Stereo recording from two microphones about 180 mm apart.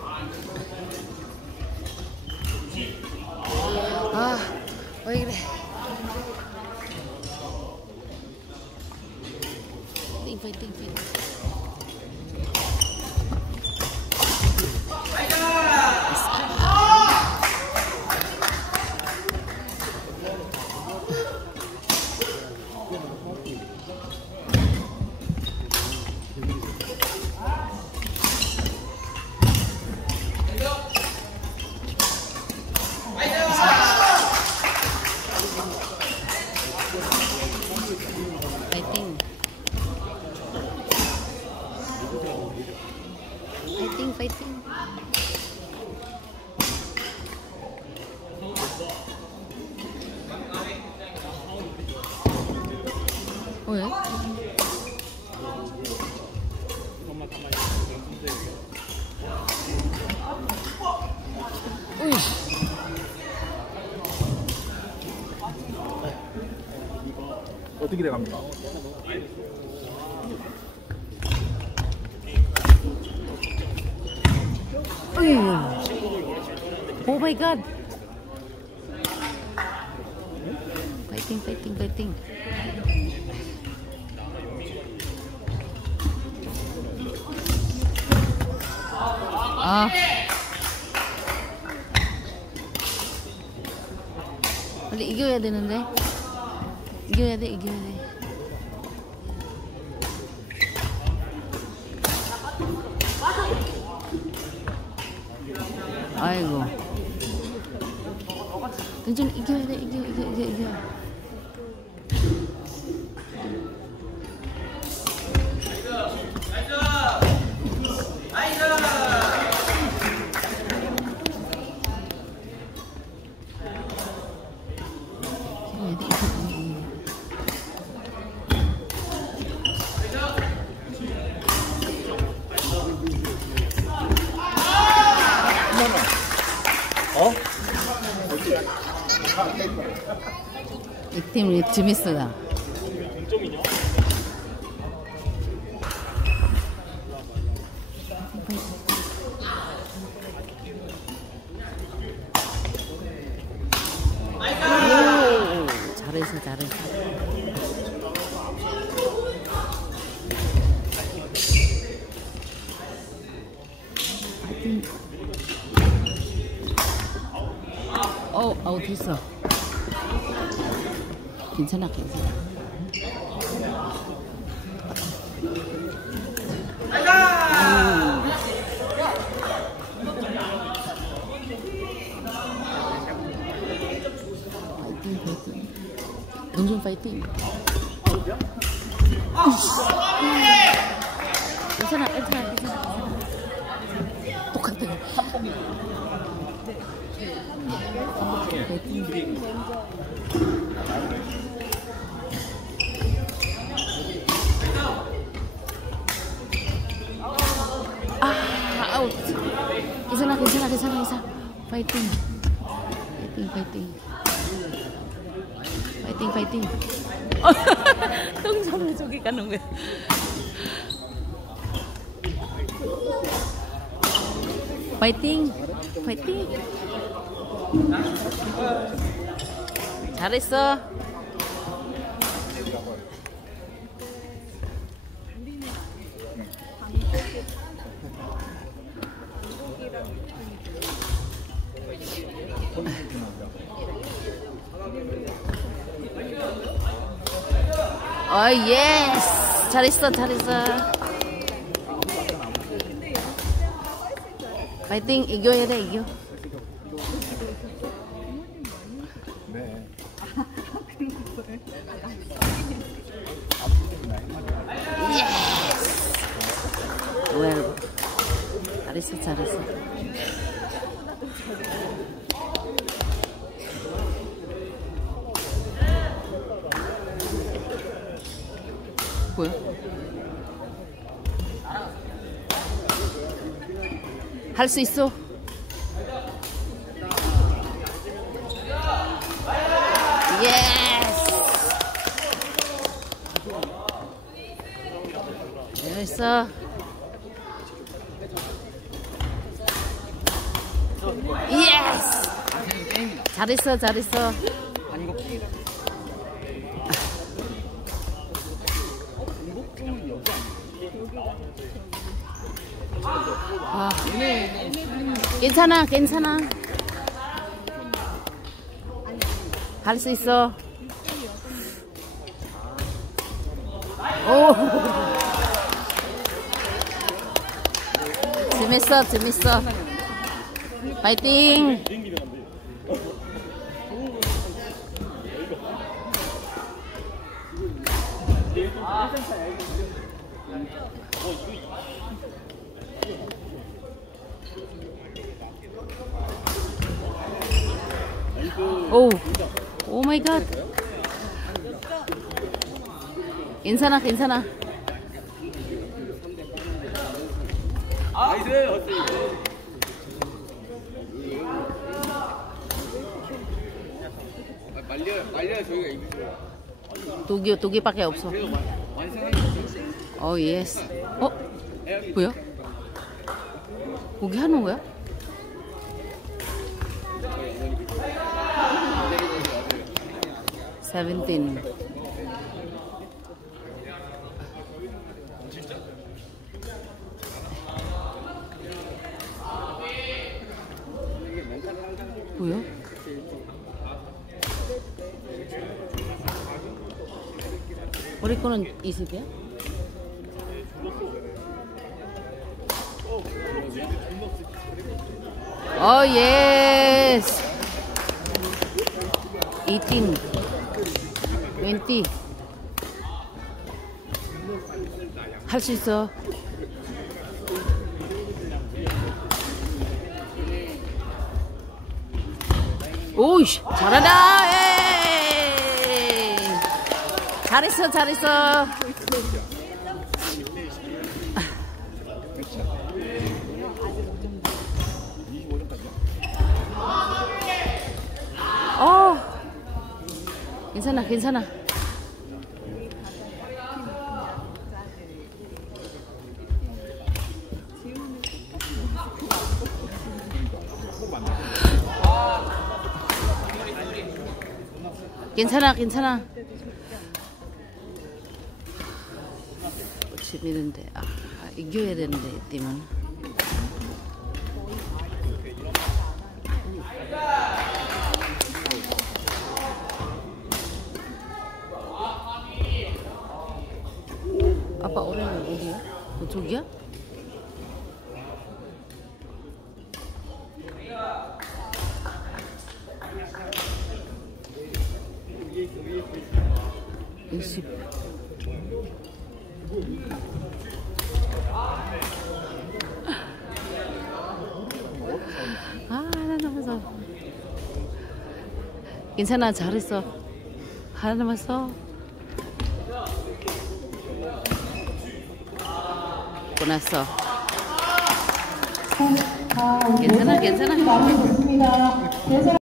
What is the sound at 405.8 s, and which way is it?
Speech, centre (ahead or behind).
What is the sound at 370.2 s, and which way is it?
Speech, 5° right (ahead or behind).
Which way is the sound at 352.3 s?
50° left (ahead or behind).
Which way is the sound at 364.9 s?
55° left (ahead or behind).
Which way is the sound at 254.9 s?
15° right (ahead or behind).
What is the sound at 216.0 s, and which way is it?
A woman's voice, centre (ahead or behind).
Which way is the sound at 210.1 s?
5° right (ahead or behind).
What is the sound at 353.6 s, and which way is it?
Speech, 10° right (ahead or behind).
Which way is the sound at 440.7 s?
10° right (ahead or behind).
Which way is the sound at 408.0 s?
30° right (ahead or behind).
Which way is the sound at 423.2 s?
5° right (ahead or behind).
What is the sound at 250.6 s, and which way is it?
Music, 30° right (ahead or behind).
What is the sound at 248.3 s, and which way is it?
Speech, 5° right (ahead or behind).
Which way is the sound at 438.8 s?
10° right (ahead or behind).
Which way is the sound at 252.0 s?
30° right (ahead or behind).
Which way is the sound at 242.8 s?
5° right (ahead or behind).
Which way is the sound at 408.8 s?
30° right (ahead or behind).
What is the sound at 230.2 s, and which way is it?
Speech, centre (ahead or behind).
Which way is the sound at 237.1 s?
Centre (ahead or behind).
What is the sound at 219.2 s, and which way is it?
Speech, 5° right (ahead or behind).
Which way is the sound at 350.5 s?
55° left (ahead or behind).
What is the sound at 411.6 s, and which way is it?
Speech, 15° right (ahead or behind).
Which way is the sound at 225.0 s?
10° right (ahead or behind).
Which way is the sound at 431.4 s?
10° right (ahead or behind).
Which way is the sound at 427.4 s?
15° right (ahead or behind).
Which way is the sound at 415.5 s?
Centre (ahead or behind).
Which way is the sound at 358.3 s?
60° left (ahead or behind).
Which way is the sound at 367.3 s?
5° right (ahead or behind).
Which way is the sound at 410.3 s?
65° left (ahead or behind).